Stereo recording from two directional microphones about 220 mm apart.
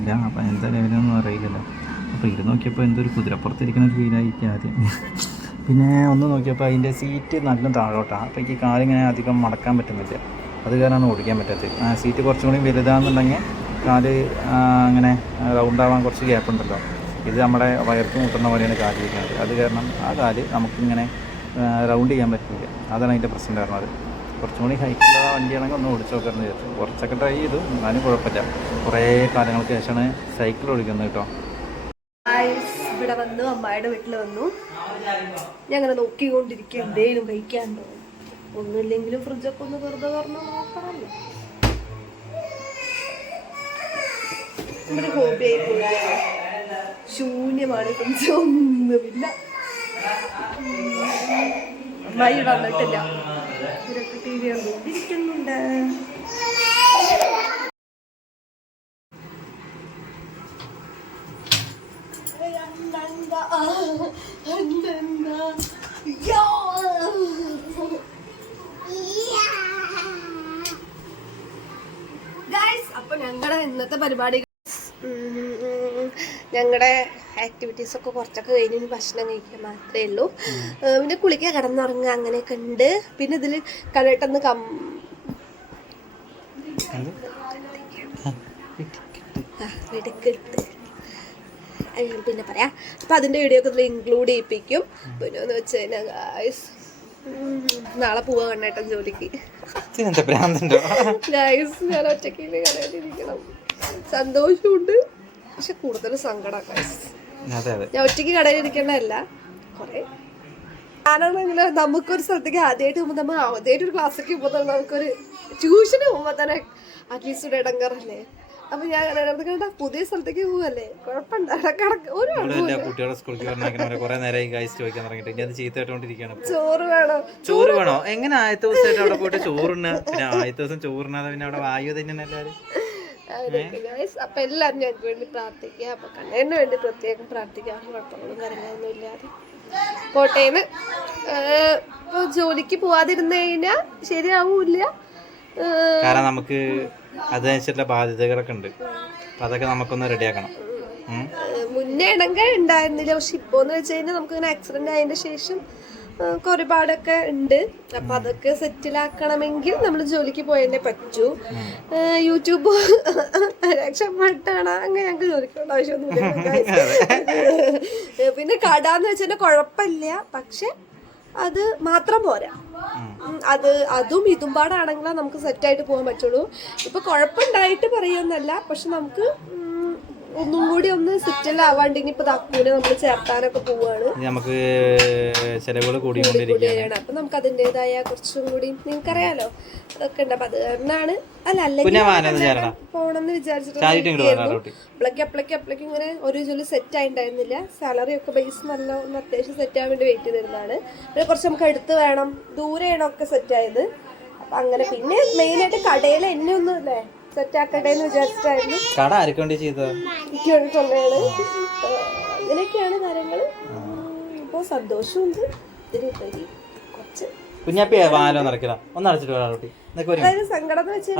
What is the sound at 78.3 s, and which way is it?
A woman's voice, 15° left (ahead or behind).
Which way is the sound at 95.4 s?
20° left (ahead or behind).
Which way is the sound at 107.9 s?
20° left (ahead or behind).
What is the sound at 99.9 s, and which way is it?
Speech, centre (ahead or behind).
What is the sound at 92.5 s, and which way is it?
A woman's voice, 15° left (ahead or behind).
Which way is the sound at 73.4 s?
10° left (ahead or behind).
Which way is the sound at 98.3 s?
20° left (ahead or behind).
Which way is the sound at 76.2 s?
15° left (ahead or behind).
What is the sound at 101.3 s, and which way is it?
A woman's voice, 20° left (ahead or behind).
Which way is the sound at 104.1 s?
15° left (ahead or behind).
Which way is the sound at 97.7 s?
5° left (ahead or behind).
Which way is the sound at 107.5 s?
Centre (ahead or behind).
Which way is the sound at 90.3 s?
15° left (ahead or behind).